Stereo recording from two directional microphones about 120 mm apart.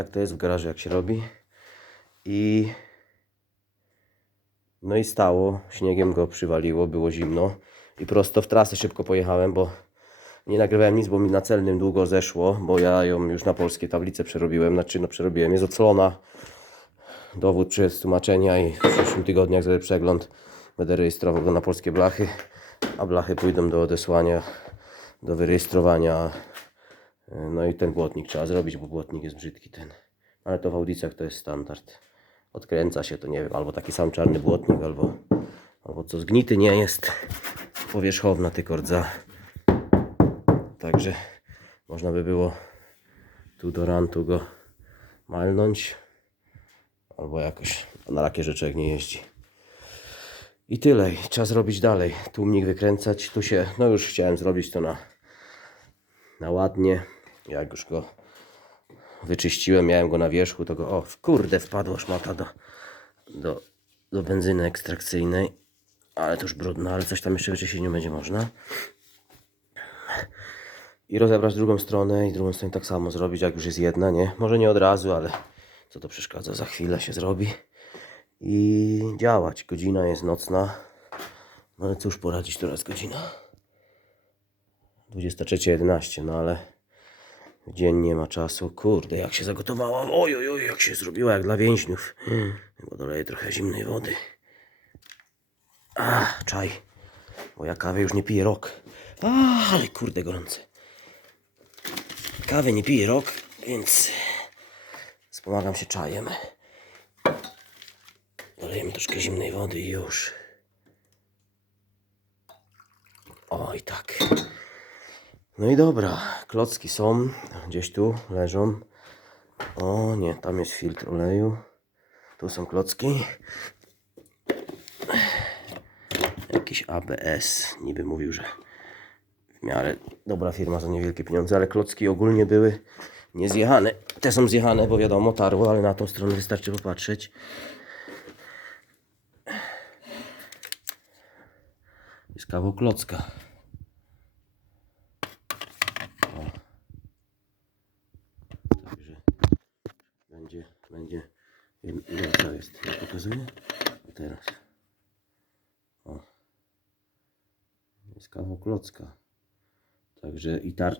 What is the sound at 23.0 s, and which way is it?
Speech, 20° left (ahead or behind).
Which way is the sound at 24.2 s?
35° left (ahead or behind).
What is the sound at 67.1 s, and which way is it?
Speech, 60° left (ahead or behind).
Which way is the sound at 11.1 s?
25° left (ahead or behind).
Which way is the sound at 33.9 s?
25° left (ahead or behind).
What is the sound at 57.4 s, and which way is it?
Speech, 50° left (ahead or behind).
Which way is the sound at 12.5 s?
15° left (ahead or behind).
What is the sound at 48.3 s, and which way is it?
Speech, 65° left (ahead or behind).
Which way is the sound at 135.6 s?
20° left (ahead or behind).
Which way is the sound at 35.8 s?
10° left (ahead or behind).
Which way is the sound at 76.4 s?
40° left (ahead or behind).